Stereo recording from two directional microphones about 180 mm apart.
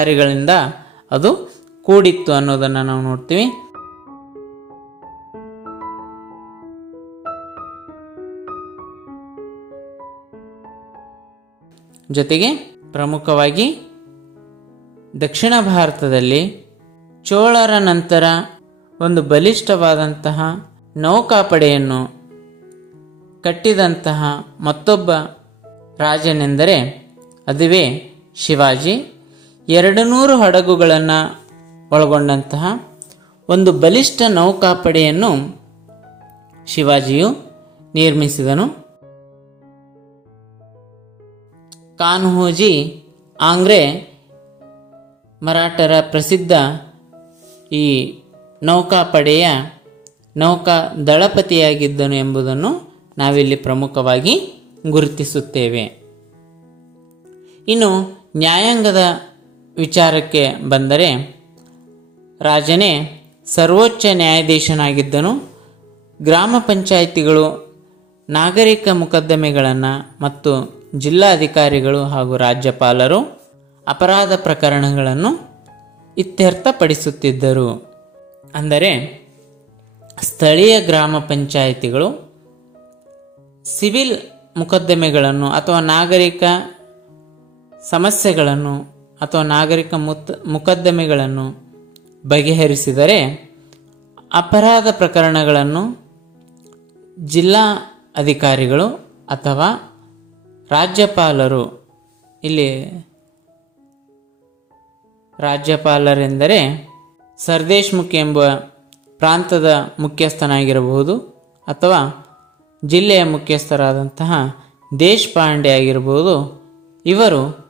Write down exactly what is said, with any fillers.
ಗಳಿಂದ ಅದು ಕೂಡಿತ್ತು ಅನ್ನೋದನ್ನು ನಾವು ನೋಡ್ತೀವಿ. ಜೊತೆಗೆ ಪ್ರಮುಖವಾಗಿ ದಕ್ಷಿಣ ಭಾರತದಲ್ಲಿ ಚೋಳರ ನಂತರ ಒಂದು ಬಲಿಷ್ಠವಾದಂತಹ ನೌಕಾಪಡೆಯನ್ನು ಕಟ್ಟಿದಂತಹ ಮತ್ತೊಬ್ಬ ರಾಜನೆಂದರೆ ಅದುವೇ ಶಿವಾಜಿ. ಎರಡು ನೂರು ಹಡಗುಗಳನ್ನು ಒಳಗೊಂಡಂತಹ ಒಂದು ಬಲಿಷ್ಠ ನೌಕಾಪಡೆಯನ್ನು ಶಿವಾಜಿಯು ನಿರ್ಮಿಸಿದನು. ಕಾನ್ಹೋಜಿ ಆಂಗ್ರೆ ಮರಾಠರ ಪ್ರಸಿದ್ಧ ಈ ನೌಕಾಪಡೆಯ ನೌಕಾ ದಳಪತಿಯಾಗಿದ್ದನು ಎಂಬುದನ್ನು ನಾವಿಲ್ಲಿ ಪ್ರಮುಖವಾಗಿ ಗುರುತಿಸುತ್ತೇವೆ. ಇನ್ನು ನ್ಯಾಯಾಂಗದ ವಿಚಾರಕ್ಕೆ ಬಂದರೆ ರಾಜನೇ ಸರ್ವೋಚ್ಚ ನ್ಯಾಯಾಧೀಶನಾಗಿದ್ದನು. ಗ್ರಾಮ ಪಂಚಾಯಿತಿಗಳು ನಾಗರಿಕ ಮೊಕದ್ದಮೆಗಳನ್ನು ಮತ್ತು ಜಿಲ್ಲಾಧಿಕಾರಿಗಳು ಹಾಗೂ ರಾಜ್ಯಪಾಲರು ಅಪರಾಧ ಪ್ರಕರಣಗಳನ್ನು ಇತ್ಯರ್ಥಪಡಿಸುತ್ತಿದ್ದರು. ಅಂದರೆ ಸ್ಥಳೀಯ ಗ್ರಾಮ ಪಂಚಾಯಿತಿಗಳು ಸಿವಿಲ್ ಮೊಕದ್ದಮೆಗಳನ್ನು ಅಥವಾ ನಾಗರಿಕ ಸಮಸ್ಯೆಗಳನ್ನು ಅಥವಾ ನಾಗರಿಕ ಮುತ್ ಮೊಕದ್ದಮೆಗಳನ್ನು ಬಗೆಹರಿಸಿದರೆ ಅಪರಾಧ ಪ್ರಕರಣಗಳನ್ನು ಜಿಲ್ಲಾ ಅಧಿಕಾರಿಗಳು ಅಥವಾ ರಾಜ್ಯಪಾಲರು, ಇಲ್ಲಿ ರಾಜ್ಯಪಾಲರೆಂದರೆ ಸರ್ದೇಶ್ಮುಖ್ ಎಂಬ ಪ್ರಾಂತದ ಮುಖ್ಯಸ್ಥನಾಗಿರಬಹುದು ಅಥವಾ ಜಿಲ್ಲೆಯ ಮುಖ್ಯಸ್ಥರಾದಂತಹ ದೇಶಪಾಂಡೆ ಆಗಿರಬಹುದು, ಇವರು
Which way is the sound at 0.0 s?
45° right (ahead or behind).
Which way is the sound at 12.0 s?
25° right (ahead or behind).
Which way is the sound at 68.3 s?
40° right (ahead or behind).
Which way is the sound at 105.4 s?
40° right (ahead or behind).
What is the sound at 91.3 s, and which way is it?
A man's voice, 25° right (ahead or behind).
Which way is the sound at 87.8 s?
35° right (ahead or behind).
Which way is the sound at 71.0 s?
30° right (ahead or behind).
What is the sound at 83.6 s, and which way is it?
A man's voice, 35° right (ahead or behind).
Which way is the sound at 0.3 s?
35° right (ahead or behind).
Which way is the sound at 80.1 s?
40° right (ahead or behind).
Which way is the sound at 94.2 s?
35° right (ahead or behind).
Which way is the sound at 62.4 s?
30° right (ahead or behind).